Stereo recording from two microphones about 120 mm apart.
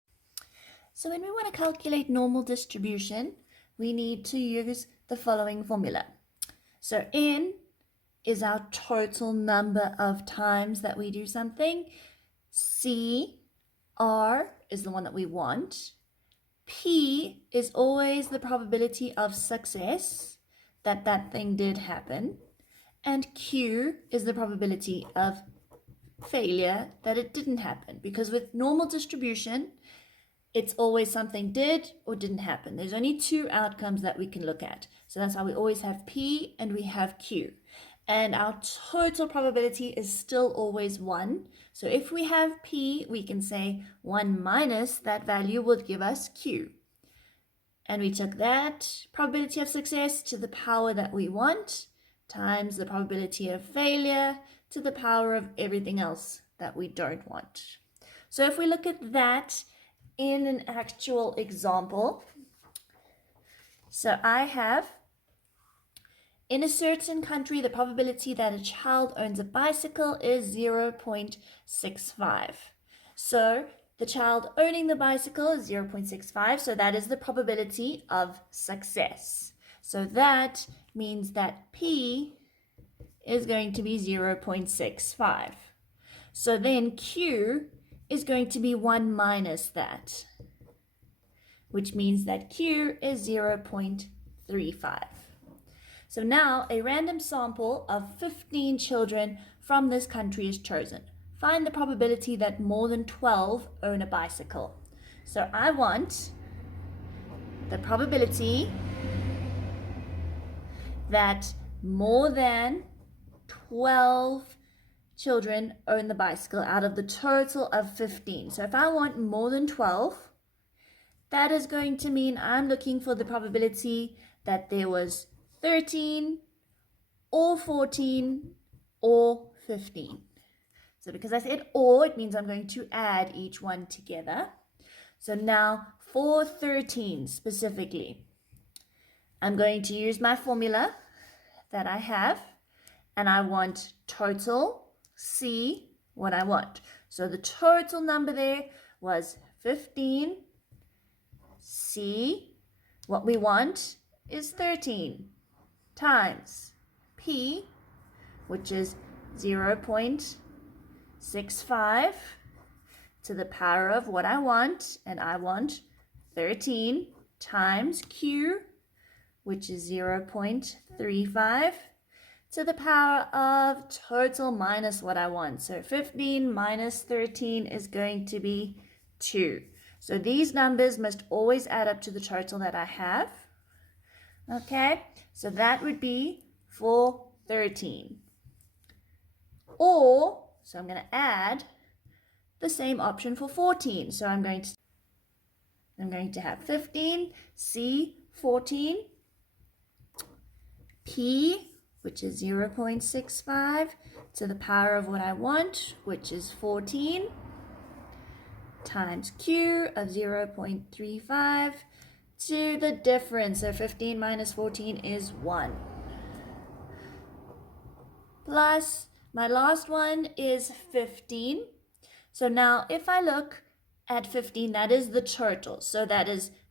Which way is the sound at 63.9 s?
25° left (ahead or behind).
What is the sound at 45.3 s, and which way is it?
A woman's voice, 40° left (ahead or behind).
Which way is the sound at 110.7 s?
30° left (ahead or behind).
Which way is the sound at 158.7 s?
30° left (ahead or behind).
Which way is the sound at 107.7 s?
30° left (ahead or behind).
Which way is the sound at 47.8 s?
45° left (ahead or behind).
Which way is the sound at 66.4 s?
50° left (ahead or behind).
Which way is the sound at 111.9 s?
40° left (ahead or behind).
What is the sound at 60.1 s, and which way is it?
Speech, 30° left (ahead or behind).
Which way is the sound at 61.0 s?
45° left (ahead or behind).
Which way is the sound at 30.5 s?
50° left (ahead or behind).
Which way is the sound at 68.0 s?
45° left (ahead or behind).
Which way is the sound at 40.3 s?
40° left (ahead or behind).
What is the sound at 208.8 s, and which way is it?
A woman's voice, 35° left (ahead or behind).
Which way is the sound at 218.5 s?
40° left (ahead or behind).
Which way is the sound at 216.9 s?
35° left (ahead or behind).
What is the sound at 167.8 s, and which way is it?
A woman's voice, 40° left (ahead or behind).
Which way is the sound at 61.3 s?
25° left (ahead or behind).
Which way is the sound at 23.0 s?
45° left (ahead or behind).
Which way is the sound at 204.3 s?
35° left (ahead or behind).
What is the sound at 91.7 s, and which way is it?
A woman's voice, 45° left (ahead or behind).